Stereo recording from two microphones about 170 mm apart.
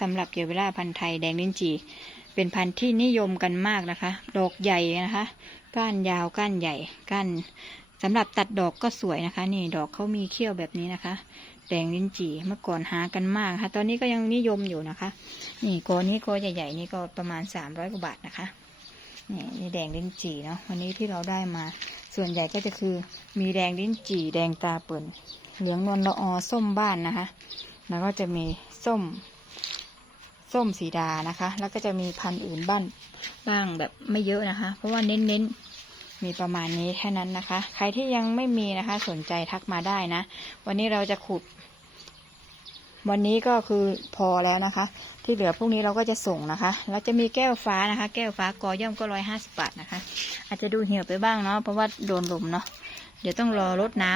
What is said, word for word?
สำหรับเกียวเวล่าพันธุ์ไทยแดงลิ้นจี่เป็นพันธุ์ที่นิยมกันมากนะคะดอกใหญ่นะคะก้านยาวก้านใหญ่ก้านสำหรับตัดดอกก็สวยนะคะนี่ดอกเขามีเขี้ยวแบบนี้นะคะแดงลิ้นจี่เมื่อก่อนหากันมากค่ะตอนนี้ก็ยังนิยมอยู่นะคะนี่กอนี้กอใหญ่ๆนี่ก็ประมาณสามร้อยกว่าบาทนะคะนี่นี่แดงลิ้นจี่เนาะวันนี้ที่เราได้มาส่วนใหญ่ก็จะคือมีแดงลิ้นจี่แดงตาเปิ่นเหลืองนวลละออส้มบ้านนะคะแล้วก็จะมีส้มส้มสีดานะคะแล้วก็จะมีพันธุ์อื่นบ้างบ้างแบบไม่เยอะนะคะเพราะว่าเน้นๆมีประมาณนี้แค่นั้นนะคะใครที่ยังไม่มีนะคะสนใจทักมาได้นะวันนี้เราจะขุดวันนี้ก็คือพอแล้วนะคะที่เหลือพรุ่งนี้เราก็จะส่งนะคะแล้วจะมีแก้วฟ้านะคะแก้วฟ้ากอย่อมก็ร้อยห้าสิบบาทนะคะอาจจะดูเหี่ยวไปบ้างเนาะเพราะว่าโดนลมเนาะเดี๋ยวต้องรอรดน้ำ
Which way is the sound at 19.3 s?
10° left (ahead or behind).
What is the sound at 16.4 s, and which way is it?
A woman's voice, centre (ahead or behind).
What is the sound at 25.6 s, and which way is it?
Speech, 25° left (ahead or behind).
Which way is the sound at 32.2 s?
25° left (ahead or behind).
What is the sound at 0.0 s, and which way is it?
A woman's voice, centre (ahead or behind).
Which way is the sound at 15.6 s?
25° left (ahead or behind).